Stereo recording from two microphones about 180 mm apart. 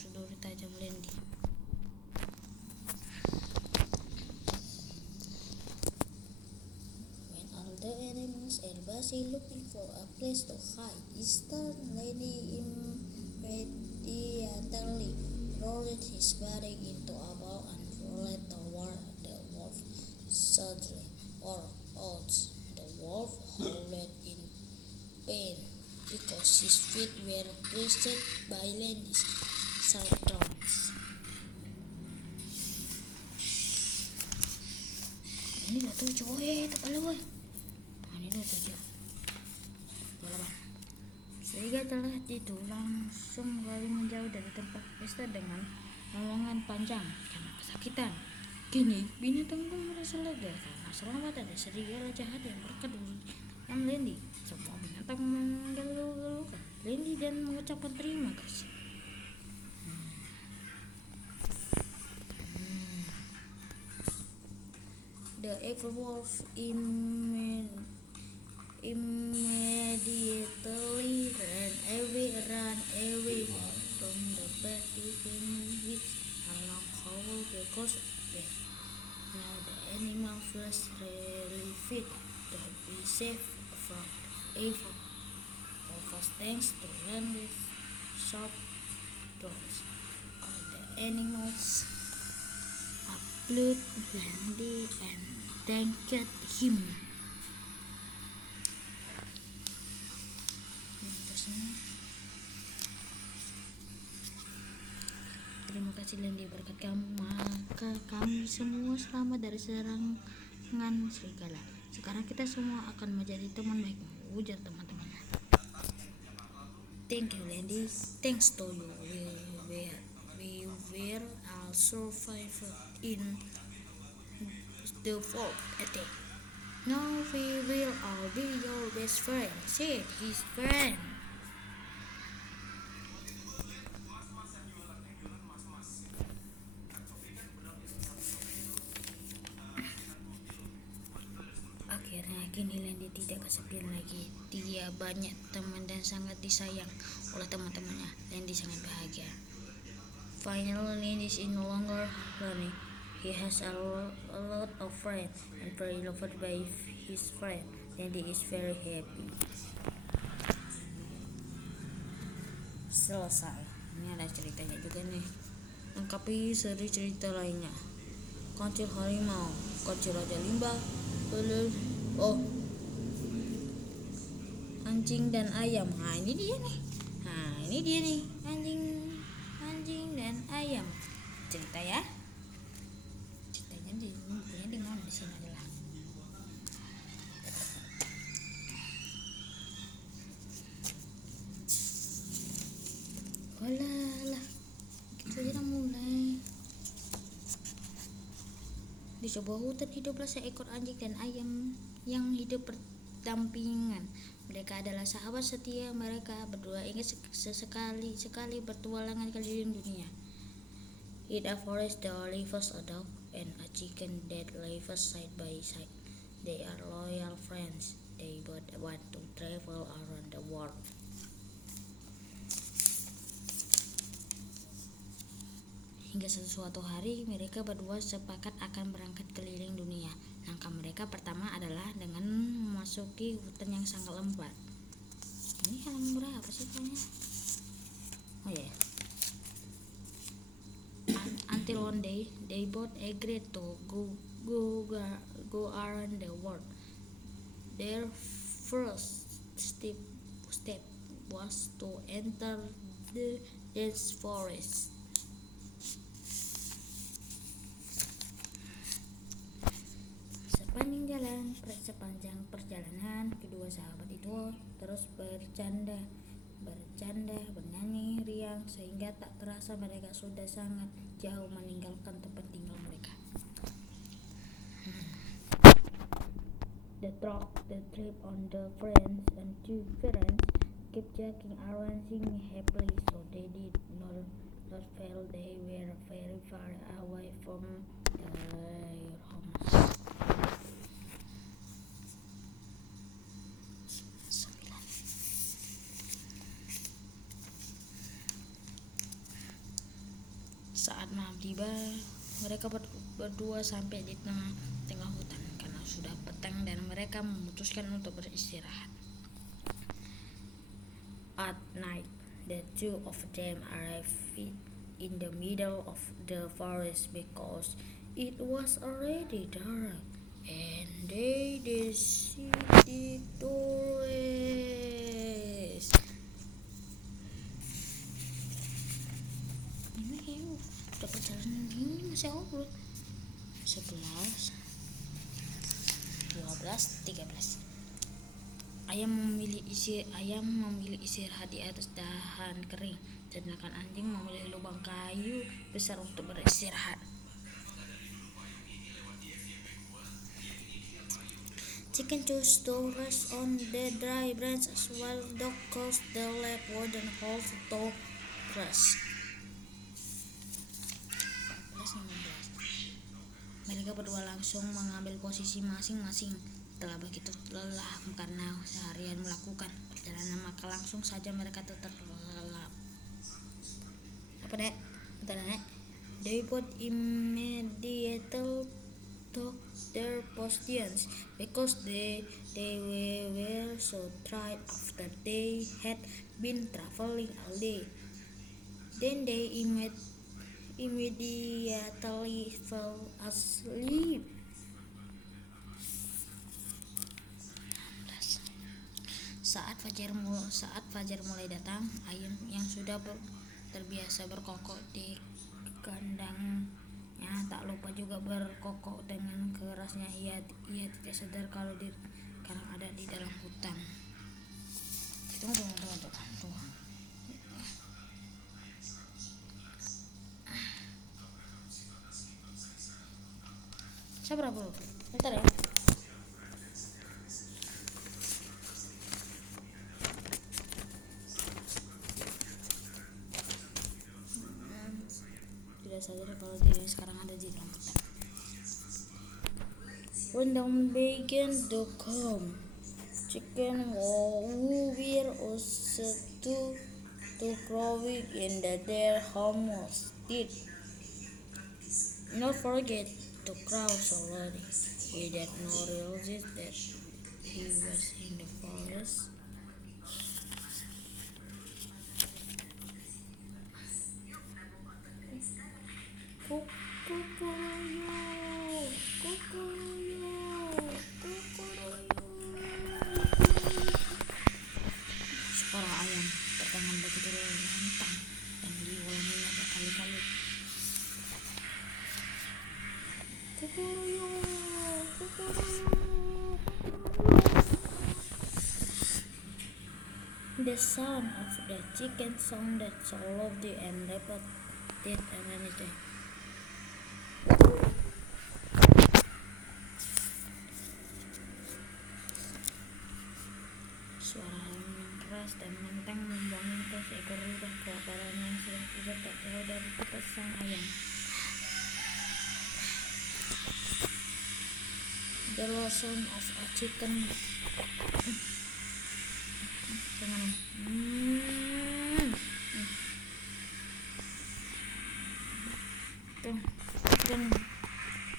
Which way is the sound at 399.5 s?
5° left (ahead or behind).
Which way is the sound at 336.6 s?
15° left (ahead or behind).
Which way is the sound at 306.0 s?
Centre (ahead or behind).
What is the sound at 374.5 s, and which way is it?
A woman's voice, 10° left (ahead or behind).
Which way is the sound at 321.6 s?
5° left (ahead or behind).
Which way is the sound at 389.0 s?
10° left (ahead or behind).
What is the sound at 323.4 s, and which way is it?
Female singing, centre (ahead or behind).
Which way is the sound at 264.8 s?
10° left (ahead or behind).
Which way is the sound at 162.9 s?
10° left (ahead or behind).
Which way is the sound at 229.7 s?
Centre (ahead or behind).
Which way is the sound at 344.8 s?
5° left (ahead or behind).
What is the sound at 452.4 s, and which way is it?
Speech, 5° left (ahead or behind).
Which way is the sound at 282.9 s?
Centre (ahead or behind).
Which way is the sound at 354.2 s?
40° right (ahead or behind).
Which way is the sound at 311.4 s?
5° left (ahead or behind).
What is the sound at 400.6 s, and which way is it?
A woman's voice, centre (ahead or behind).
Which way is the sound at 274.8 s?
10° left (ahead or behind).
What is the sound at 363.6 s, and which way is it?
A woman's voice, centre (ahead or behind).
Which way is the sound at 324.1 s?
Centre (ahead or behind).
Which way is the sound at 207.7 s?
Centre (ahead or behind).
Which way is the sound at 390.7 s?
10° left (ahead or behind).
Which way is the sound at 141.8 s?
10° left (ahead or behind).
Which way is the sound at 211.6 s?
5° left (ahead or behind).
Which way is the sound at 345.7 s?
5° left (ahead or behind).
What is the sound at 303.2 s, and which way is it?
A woman's voice, centre (ahead or behind).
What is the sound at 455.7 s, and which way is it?
Speech, 10° left (ahead or behind).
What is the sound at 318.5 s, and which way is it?
A woman's voice, 5° left (ahead or behind).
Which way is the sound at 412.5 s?
15° left (ahead or behind).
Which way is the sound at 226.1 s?
5° left (ahead or behind).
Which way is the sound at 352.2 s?
35° right (ahead or behind).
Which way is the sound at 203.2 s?
Centre (ahead or behind).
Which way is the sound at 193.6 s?
10° left (ahead or behind).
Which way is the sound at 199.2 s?
Centre (ahead or behind).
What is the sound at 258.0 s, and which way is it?
Crumpling, 70° left (ahead or behind).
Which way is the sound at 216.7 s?
10° left (ahead or behind).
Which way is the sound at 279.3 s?
Centre (ahead or behind).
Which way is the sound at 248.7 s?
Centre (ahead or behind).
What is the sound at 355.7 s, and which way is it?
Music, 15° right (ahead or behind).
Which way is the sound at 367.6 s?
Centre (ahead or behind).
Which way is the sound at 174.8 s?
Centre (ahead or behind).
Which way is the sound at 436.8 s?
20° left (ahead or behind).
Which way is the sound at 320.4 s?
Centre (ahead or behind).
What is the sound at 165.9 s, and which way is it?
A woman's voice, 10° left (ahead or behind).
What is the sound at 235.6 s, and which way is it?
Speech, 10° left (ahead or behind).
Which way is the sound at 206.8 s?
Centre (ahead or behind).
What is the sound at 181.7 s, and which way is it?
Speech, 10° left (ahead or behind).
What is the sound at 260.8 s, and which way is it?
A child's voice, 10° left (ahead or behind).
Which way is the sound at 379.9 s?
10° left (ahead or behind).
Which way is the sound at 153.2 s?
10° left (ahead or behind).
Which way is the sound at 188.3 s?
10° left (ahead or behind).